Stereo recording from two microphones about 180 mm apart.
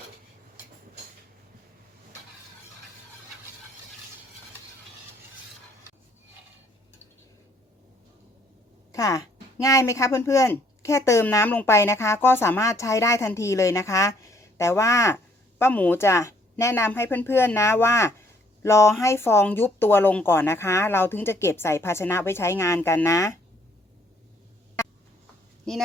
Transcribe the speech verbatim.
ค่ะง่ายไหมคะเพื่อนๆแค่เติมน้ำลงไปนะคะก็สามารถใช้ได้ทันทีเลยนะคะแต่ว่าป้าหมูจะแนะนำให้เพื่อนๆนะว่ารอให้ฟองยุบตัวลงก่อนนะคะเราถึงจะเก็บใส่ภาชนะไว้ใช้งานกันนะ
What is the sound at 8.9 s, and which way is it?
Speech, 20° left (ahead or behind).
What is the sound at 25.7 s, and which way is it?
A woman's voice, 5° left (ahead or behind).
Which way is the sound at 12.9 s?
15° left (ahead or behind).